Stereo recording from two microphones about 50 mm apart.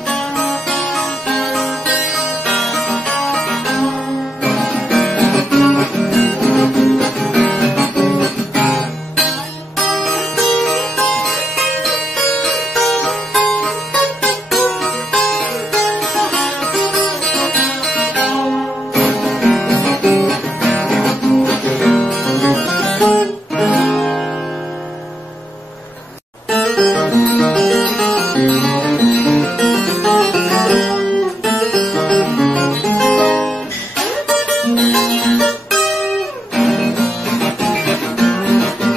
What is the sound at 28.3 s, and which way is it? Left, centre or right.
Music, left.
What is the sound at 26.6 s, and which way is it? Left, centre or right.
Music, centre.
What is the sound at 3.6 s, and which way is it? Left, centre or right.
Music, centre.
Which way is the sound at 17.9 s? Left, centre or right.
Left.